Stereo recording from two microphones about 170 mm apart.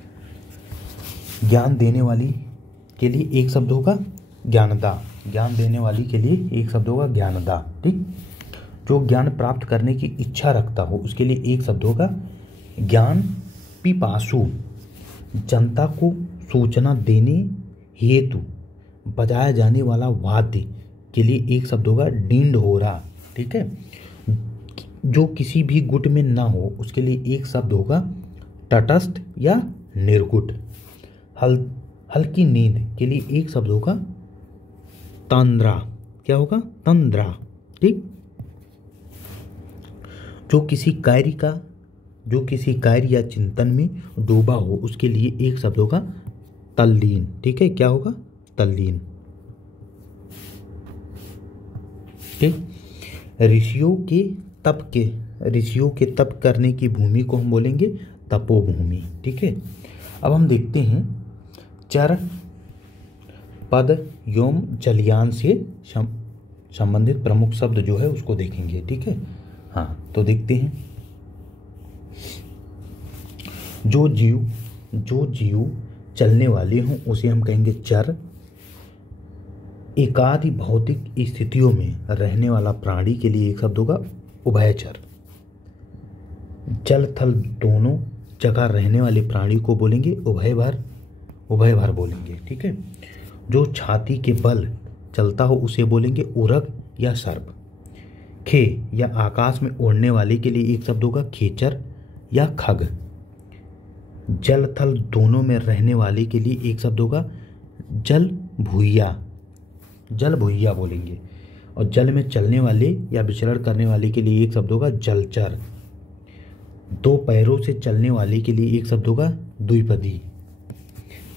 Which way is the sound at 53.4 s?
40° left (ahead or behind).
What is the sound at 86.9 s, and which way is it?
Speech, 35° left (ahead or behind).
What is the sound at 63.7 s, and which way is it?
Speech, 30° left (ahead or behind).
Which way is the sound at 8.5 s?
20° left (ahead or behind).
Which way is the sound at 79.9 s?
35° left (ahead or behind).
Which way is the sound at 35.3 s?
35° left (ahead or behind).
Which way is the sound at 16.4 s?
35° left (ahead or behind).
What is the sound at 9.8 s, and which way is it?
Speech, 25° left (ahead or behind).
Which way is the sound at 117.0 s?
40° left (ahead or behind).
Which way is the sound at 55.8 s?
50° left (ahead or behind).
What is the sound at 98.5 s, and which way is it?
Speech, 45° left (ahead or behind).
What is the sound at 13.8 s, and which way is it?
Speech, 40° left (ahead or behind).